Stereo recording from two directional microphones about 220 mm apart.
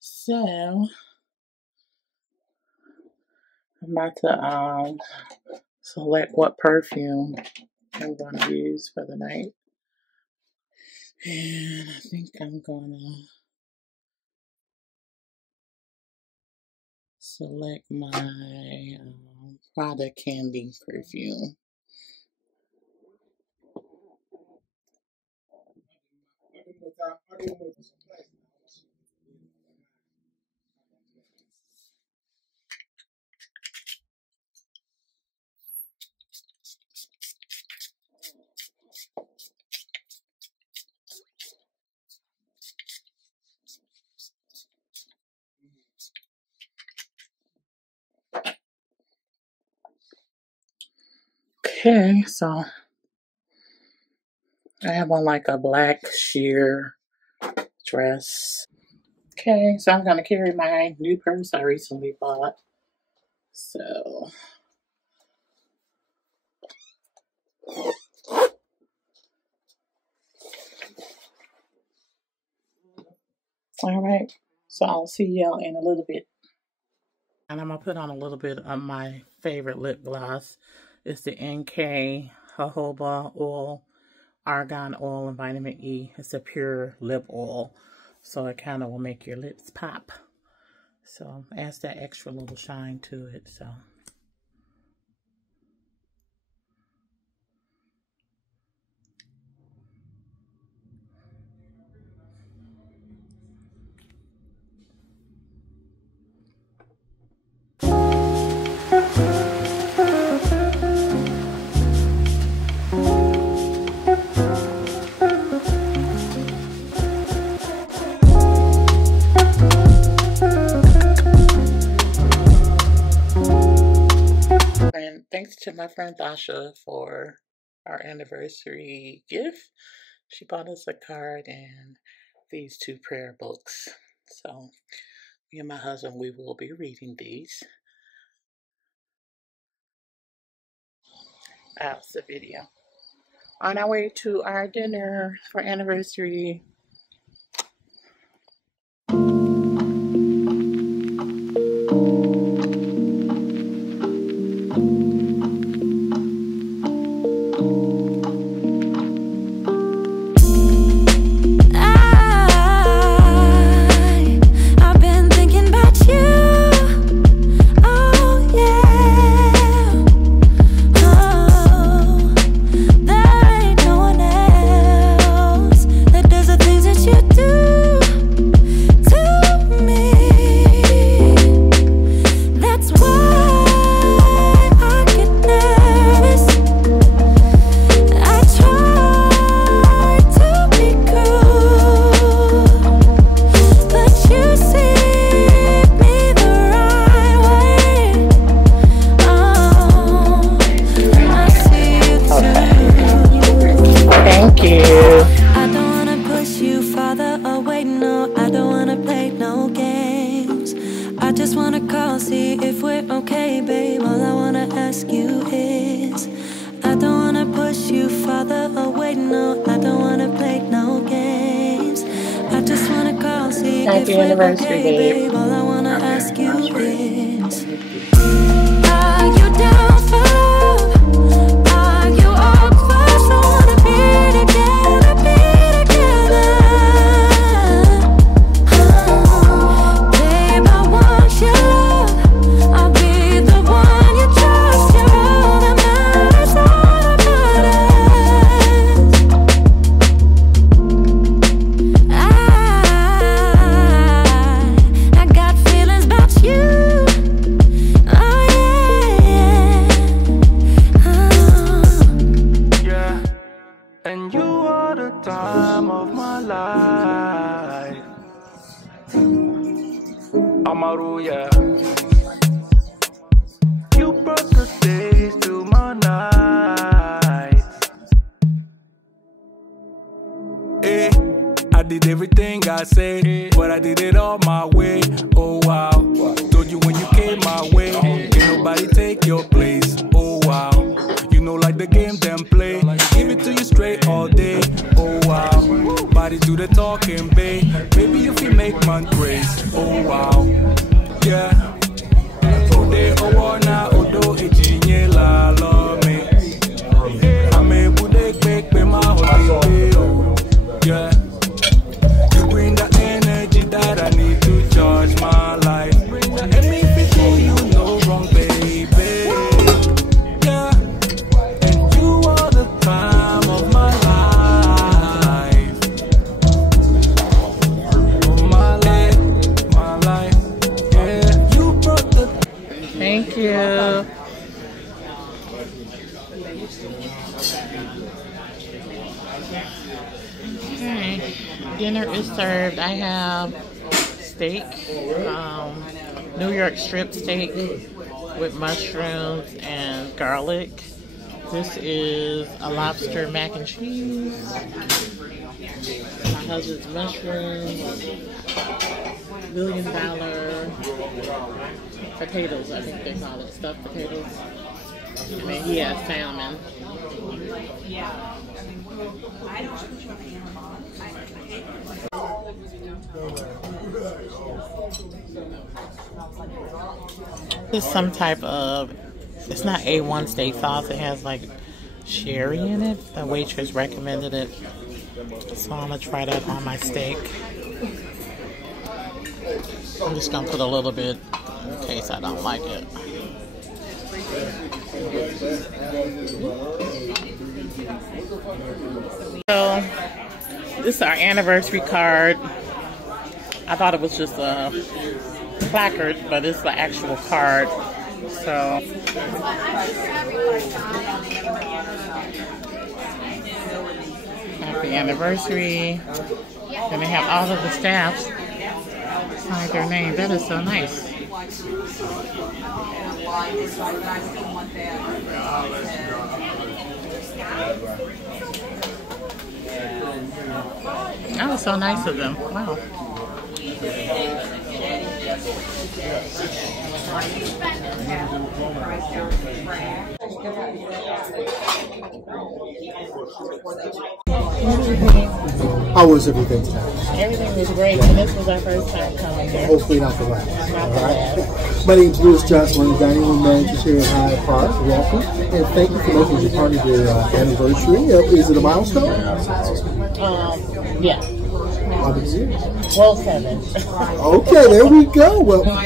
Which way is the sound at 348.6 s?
Centre (ahead or behind).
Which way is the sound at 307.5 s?
Centre (ahead or behind).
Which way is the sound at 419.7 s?
Centre (ahead or behind).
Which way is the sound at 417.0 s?
5° right (ahead or behind).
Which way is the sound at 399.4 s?
5° right (ahead or behind).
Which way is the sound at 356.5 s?
5° right (ahead or behind).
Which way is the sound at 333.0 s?
10° left (ahead or behind).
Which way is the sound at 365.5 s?
Centre (ahead or behind).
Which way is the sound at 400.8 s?
5° right (ahead or behind).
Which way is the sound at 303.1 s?
Centre (ahead or behind).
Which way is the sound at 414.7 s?
5° right (ahead or behind).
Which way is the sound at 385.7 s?
5° right (ahead or behind).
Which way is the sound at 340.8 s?
Centre (ahead or behind).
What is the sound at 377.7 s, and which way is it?
A woman's voice, 5° right (ahead or behind).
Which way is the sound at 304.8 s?
Centre (ahead or behind).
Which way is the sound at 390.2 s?
Centre (ahead or behind).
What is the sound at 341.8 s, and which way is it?
Speech, centre (ahead or behind).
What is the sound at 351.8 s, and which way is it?
Speech, centre (ahead or behind).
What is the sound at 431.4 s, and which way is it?
A woman's voice, 5° right (ahead or behind).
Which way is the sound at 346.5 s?
5° right (ahead or behind).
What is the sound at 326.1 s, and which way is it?
Music, centre (ahead or behind).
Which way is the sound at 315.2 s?
Centre (ahead or behind).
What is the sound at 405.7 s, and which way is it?
Speech, 5° right (ahead or behind).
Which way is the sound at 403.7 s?
10° right (ahead or behind).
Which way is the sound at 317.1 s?
Centre (ahead or behind).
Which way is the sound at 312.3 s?
Centre (ahead or behind).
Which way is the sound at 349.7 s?
Centre (ahead or behind).